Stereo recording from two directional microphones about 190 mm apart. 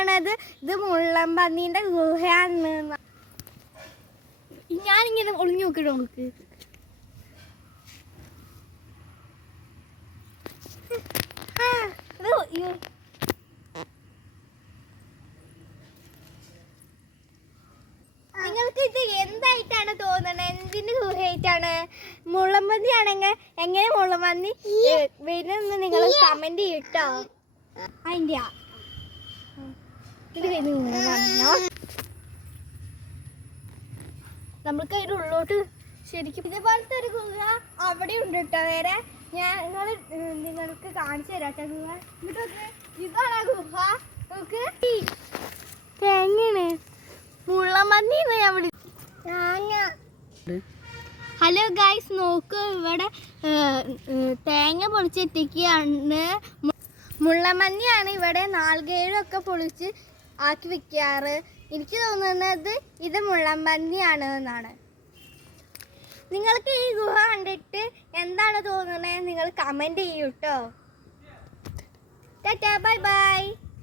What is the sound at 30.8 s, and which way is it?
Speech, 40° left (ahead or behind).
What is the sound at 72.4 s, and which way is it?
A woman's voice, 15° right (ahead or behind).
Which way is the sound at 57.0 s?
15° right (ahead or behind).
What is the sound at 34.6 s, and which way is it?
A child's voice, 25° right (ahead or behind).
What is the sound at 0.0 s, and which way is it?
Speech, 10° right (ahead or behind).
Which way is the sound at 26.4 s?
10° right (ahead or behind).